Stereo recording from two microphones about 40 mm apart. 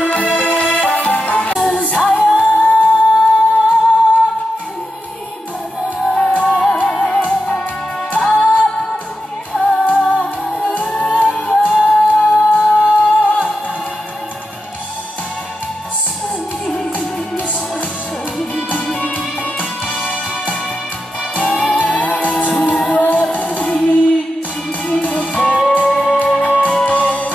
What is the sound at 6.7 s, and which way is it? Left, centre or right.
Music, left.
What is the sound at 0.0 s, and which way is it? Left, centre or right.
Music, left.